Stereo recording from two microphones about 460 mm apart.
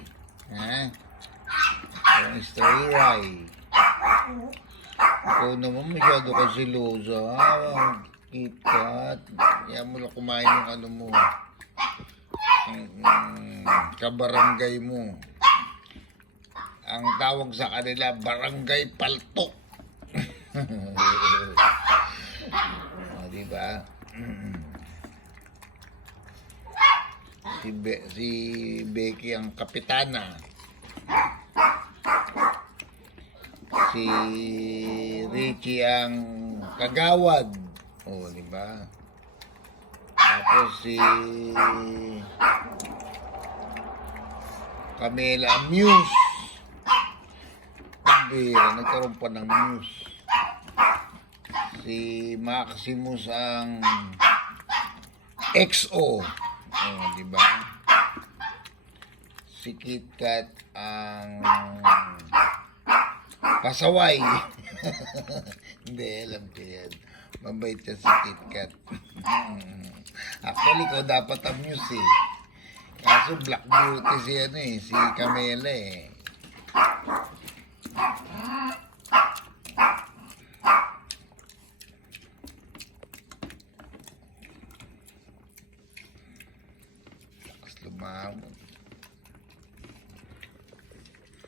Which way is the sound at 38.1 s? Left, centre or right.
Centre.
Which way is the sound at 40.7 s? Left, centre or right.
Centre.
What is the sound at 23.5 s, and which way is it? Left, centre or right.
Speech, centre.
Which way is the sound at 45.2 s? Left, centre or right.
Centre.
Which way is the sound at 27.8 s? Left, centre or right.
Centre.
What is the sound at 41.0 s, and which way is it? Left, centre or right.
Speech, centre.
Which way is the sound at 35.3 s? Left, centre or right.
Centre.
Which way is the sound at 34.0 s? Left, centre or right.
Centre.